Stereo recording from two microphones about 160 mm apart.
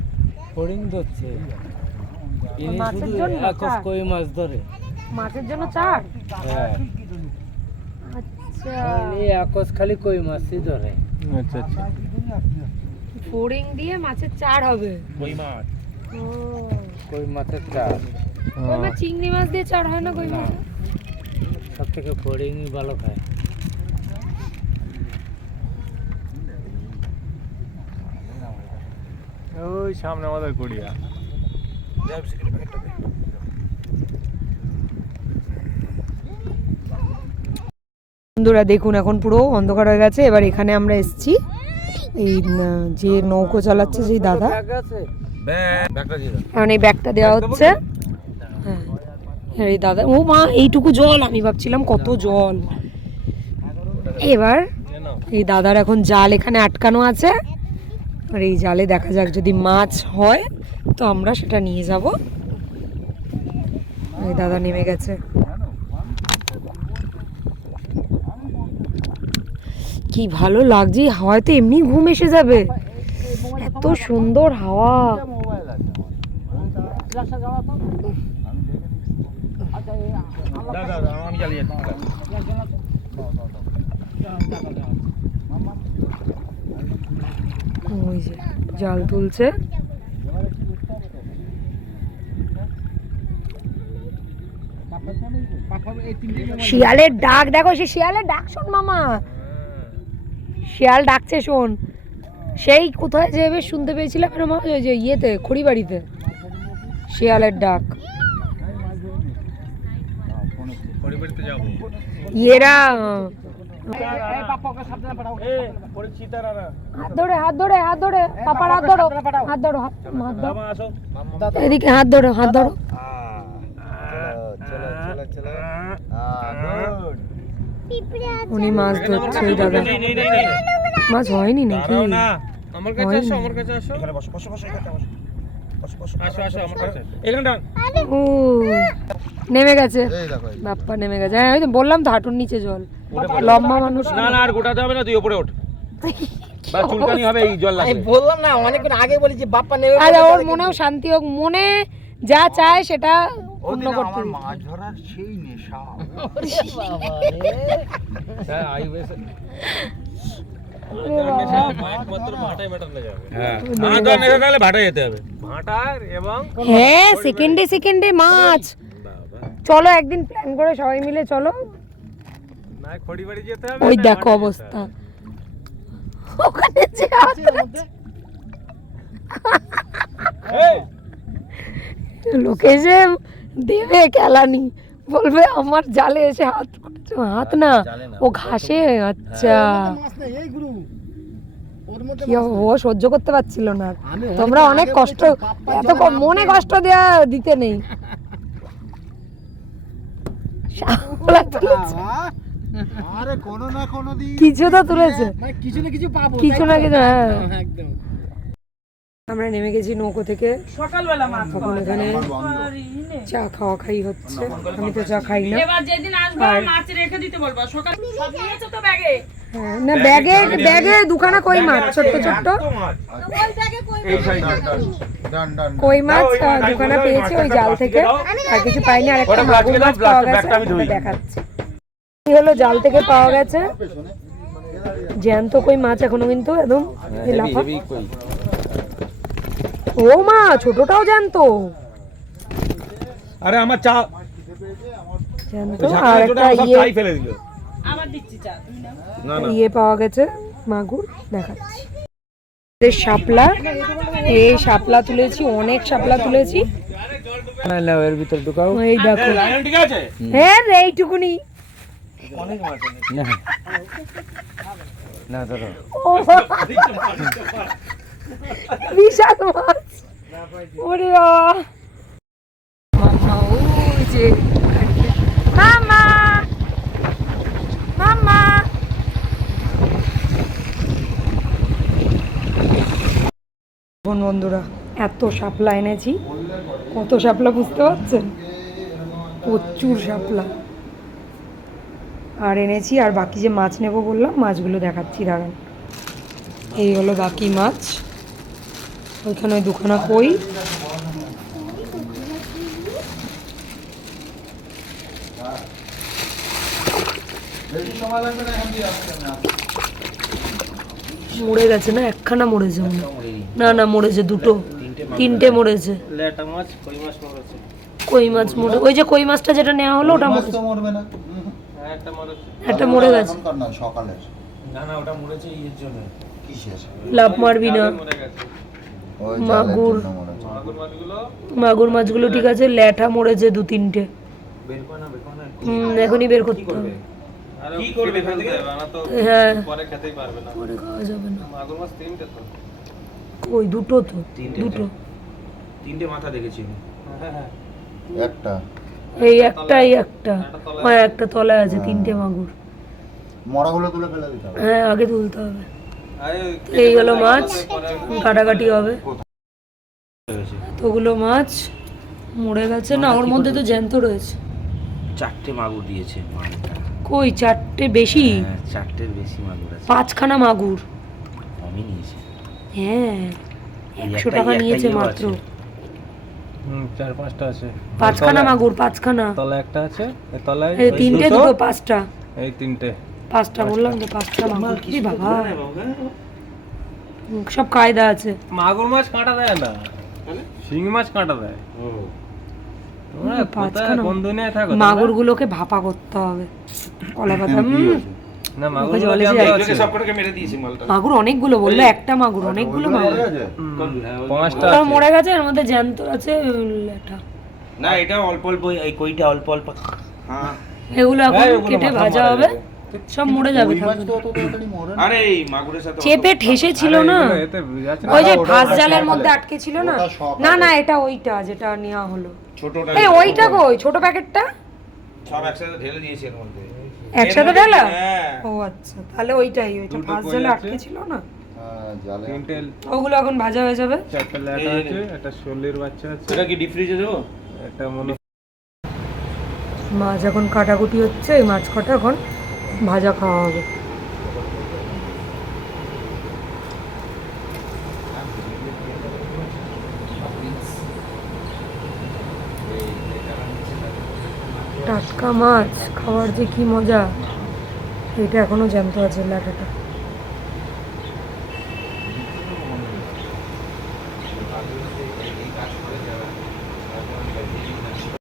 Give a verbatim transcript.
হরিণ ধরছে, মাছের জন্য কই মাছ ধরে, মাছের জন্য চার। হ্যাঁ আচ্ছা, এই আকস খালি কই মাছই ধরে। আচ্ছা আচ্ছা, ফড়িং দিয়ে মাছের চার হবে, কই মাছ। ও কই মাছের চার। কই মাছ চিংড়ি মাছ দিয়ে চার হয় না? কই মাছ সব থেকে ফড়িংই ভালো খায়। ওই সামনে আমাদের গড়িয়া। বন্ধুরা দেখুন এখন পুরো অন্ধকার হয়ে গেছে। এবার এখানে আমরা এসেছি, এই যে নৌকো চালাচ্ছে সেই দাদা, এখন এই ব্যাগটা দেওয়া হচ্ছে। হ্যাঁ এই দাদা, ও মা এইটুকু জল, আমি ভাবছিলাম কত জল। এবার এই দাদার এখন জাল এখানে আটকানো আছে, আর এই জালে দেখা যাক যদি মাছ হয় তো আমরা সেটা নিয়ে যাব। এই দাদা নেমে গেছে। কি ভালো লাগছে, হাওয়ায় তো এমনি ঘুম এসে যাবে, এত সুন্দর হাওয়া। ওই যে জাল তুলছে। শিয়ালের ডাক দেখো, সে শিয়ালের ডাক শোন মামা, শিয়াল ডাকছে শোন। সেই কোথায় যে বেশ শুনতে পেয়েছিলাম ওই যে ইয়েতে খড়িবাড়িতে শিয়ালের ডাক। এরা হাত ধরে হাত ধরে হাত ধরে পাপার হাত ধরো, হাত ধরো, হাত ধরো, এদিকে হাত ধরো, হাত ধরো। উনি মাছ ধরছে ওই দাদা। মাছ হয়নি নাকি? আমার কাছে আসো, আমার কাছে আসো, এখানে বসো, বসো, বসো, এখানে বসো, বসো, বসো, আসো, আসো আমার কাছে, এখানে ডান। ও নেমে গেছে, এই দেখো বাপ্পা নেমে গেছে। হ্যাঁ ওই তো বললাম তো হাঁটুর নিচে জল, লম্বা মানুষ। না না আর গোটাতে হবে না, তুই উপরে ওঠ, বা চুলকানি হবে এই জল লাগবে। আমি বললাম না অনেকক্ষণ আগে বলি যে বাপ্পা নেমে। আরে ওর মনেও শান্তি হোক, মনে যা চায় সেটা পূর্ণ করতে। আমার মাছ ধরার সেই নেশা বাবা রে। হ্যাঁ আইবে হ্যাঁ সেকেন্ডে সেকেন্ডে মাছ। চলো একদিন প্ল্যান করে সবাই মিলে চলো। ওই দেখো অবস্থা, ওখানে যে লোকে যে দেবে কেলানি, বলবে আমার জালে এসে হাত, হাত না ও ঘাসে। আচ্ছা কি ও সহ্য করতে পারছিল না। তোমরা অনেক কষ্ট, এত মনে কষ্ট দেয়া দিতে নেই। কিছু তো তুলেছে, কিছু না কিছু পাবো, কিছু না কিছু। হ্যাঁ একদম। আমরা নেমে গেছি নৌকো থেকে সকালবেলা, তখন এখানে চা খাওয়া খাই হচ্ছে। আমি তো চা খাই না। এবার যেদিন আসবে মাছ রেখে দিতে বলবা। সকাল সব নিয়েছো তো ব্যাগে? হ্যাঁ না ব্যাগে, ব্যাগে দুখানা কই মাছ, ছোট ছোট ওই ব্যাগে কই মাছ, কই মাছ দুখানা পেয়েছি ওই জাল থেকে, আর কিছু পাইনি। আর একটা মাগুর মাছ পাওয়া গেছে, আমি দেখাচ্ছি। এই হলো জাল থেকে পাওয়া গেছে জ্যান্ত কই মাছ, এখনো কিন্তু একদম লাফা। ও মা ছোটটাও জানতো। আরে আমার চা জানতো। আর একটা ইয়ে ফেলে দিল, আমার দিচ্ছি চা, তুমি নাও। না না ইয়ে পাওয়া গেছে মাগুর, দেখাচ্ছি। শাপলা, এই শাপলা তুলেছি, অনেক শাপলা তুলেছি। এর ভিতর ঢুকাও, এই দেখো ঠিক আছে। হ্যাঁ রে এইটুকুনি অনেক মাছ না না ধরো, ও বিশাল মাছ। ওরে বাবা, মামা ওই যে মামা মামা বন্ধুরা, এত শাপলা এনেছি। কত শাপলা বুঝতে পারছেন? প্রচুর শাপলা। আর এনেছি, আর বাকি যে মাছ নেব বললাম, মাছগুলো দেখাচ্ছি দাঁড়ান। এই হলো বাকি মাছ। ওইখানে ওই দুখানা কই, মরে গেছে না? একখানা মরেছে না? না মরেছে দুটো, তিনটে মরেছে। কই মাছ মরে, ওই যে কই মাছটা যেটা নেওয়া হলো ওটা মরেছে, একটা মরে গেছে। লাভ মারবি না। মাগুর মাগুর মাছগুলো ঠিক আছে, ল্যাঠা মরেছে দু তিনটে। হম এখনই বের করতে হবে। হ্যাঁ পরে খেতেই পারবে না, পরে খাওয়া যাবে না। মাগুর মাছ তিনটে তো, ওই দুটো তো, দুটো তিনটে মাথা দেখেছি। হ্যাঁ হ্যাঁ একটা, এই একটাই একটা, হ্যাঁ একটা তলায় আছে। তিনটে মাগুর, মরাগুলো তুলে ফেলে দিতে হবে। হ্যাঁ আগে তুলতে হবে। এই হলো মাছ, কাটাকাটি হবে। তোগুলো মাছ মরে গেছে না? ওর মধ্যে তো জ্যান্ত রয়েছে। চারটে মাগুর দিয়েছে। কই চারটে? বেশি, চারটের বেশি মাগুর আছে। পাঁচখানা মাগুর আমি নিয়েছি। হ্যাঁ একশো টাকা নিয়েছে মাত্র। হুম চার পাঁচটা আছে। পাঁচখানা মাগুর, পাঁচখানা। তলায় একটা আছে, এই তলায় এই তিনটে, দুটো, পাঁচটা। এই তিনটে পাঁচটা বললাম তো, পাঁচটা মাগুর। কি বাবা, সব কায়দা আছে। মাগুর মাছ কাঁটা দেয় না, শিং মাছ কাঁটা দেয়। মাগুর গুলোকে ভাপা করতে হবে কলা পাতা। মাগুর অনেকগুলো বললো, একটা মাগুর অনেকগুলো মাগুর মরে গেছে। এর মধ্যে জ্যান্ত আছে না, এটা অল্প অল্প, এই কইটা অল্প অল্প। এগুলো এখন কেটে ভাজা হবে, সব মরে যাবে। আরে এই মাগুরের সাথে চেপে ঠেসে ছিল না, ওই যে ফাঁস জালের মধ্যে আটকে ছিল না? না না এটা ওইটা যেটা নেওয়া হলো ছোটটা। এই ওইটা কই ছোট প্যাকেটটা? সব একসাথে ঢেলে দিয়েছি এর মধ্যে। একসাথে ঢালা? হ্যাঁ। ও আচ্ছা, তাহলে ওইটাই, ওইটা ফাঁস জালে আটকে ছিল না? হ্যাঁ জালে। তিনটেল ওগুলো এখন ভাজা হয়ে যাবে। চারটা লাটা আছে, একটা শোলের বাচ্চা আছে। এটা কি ডিপ ফ্রিজে দেব? এটা মনে মাছ এখন কাটাকুটি হচ্ছে, এই মাছ কটা এখন ভাজা খাওয়া হবে। টাটকা মাছ খাওয়ার যে কি মজা। এটা এখনো জ্যান্ত আছে লাটাটা।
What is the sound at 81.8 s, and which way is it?
Speech, 25° left (ahead or behind).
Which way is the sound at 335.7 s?
20° right (ahead or behind).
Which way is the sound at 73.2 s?
20° right (ahead or behind).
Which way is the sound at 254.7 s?
35° left (ahead or behind).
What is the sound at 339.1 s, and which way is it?
A woman's voice, 15° right (ahead or behind).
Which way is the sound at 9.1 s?
60° left (ahead or behind).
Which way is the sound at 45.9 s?
25° left (ahead or behind).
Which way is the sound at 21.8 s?
45° left (ahead or behind).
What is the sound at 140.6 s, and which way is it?
Speech, 10° left (ahead or behind).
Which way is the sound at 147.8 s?
30° left (ahead or behind).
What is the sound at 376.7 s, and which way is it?
Speech, 30° right (ahead or behind).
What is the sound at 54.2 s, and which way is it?
Speech, 20° right (ahead or behind).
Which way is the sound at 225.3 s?
30° right (ahead or behind).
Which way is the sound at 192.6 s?
20° right (ahead or behind).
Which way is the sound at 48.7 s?
25° right (ahead or behind).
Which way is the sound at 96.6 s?
15° left (ahead or behind).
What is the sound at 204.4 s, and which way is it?
Speech, 15° left (ahead or behind).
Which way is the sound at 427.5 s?
10° right (ahead or behind).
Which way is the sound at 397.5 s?
20° left (ahead or behind).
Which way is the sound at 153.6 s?
10° right (ahead or behind).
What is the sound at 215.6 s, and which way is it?
A woman's voice, 60° left (ahead or behind).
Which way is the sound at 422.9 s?
5° left (ahead or behind).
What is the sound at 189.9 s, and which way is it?
Speech, 55° right (ahead or behind).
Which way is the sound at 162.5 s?
40° right (ahead or behind).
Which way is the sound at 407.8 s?
30° left (ahead or behind).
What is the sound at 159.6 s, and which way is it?
Speech, 5° right (ahead or behind).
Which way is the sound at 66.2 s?
25° left (ahead or behind).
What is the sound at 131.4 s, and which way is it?
Speech, 20° left (ahead or behind).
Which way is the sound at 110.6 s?
90° left.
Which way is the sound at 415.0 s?
45° left (ahead or behind).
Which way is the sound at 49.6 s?
35° right (ahead or behind).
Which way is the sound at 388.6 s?
40° right (ahead or behind).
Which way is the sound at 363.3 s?
20° right (ahead or behind).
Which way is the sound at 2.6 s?
35° left (ahead or behind).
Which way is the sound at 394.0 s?
10° right (ahead or behind).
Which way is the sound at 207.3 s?
65° right (ahead or behind).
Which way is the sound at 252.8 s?
20° left (ahead or behind).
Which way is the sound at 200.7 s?
15° right (ahead or behind).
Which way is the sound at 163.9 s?
90° right.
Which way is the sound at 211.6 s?
40° left (ahead or behind).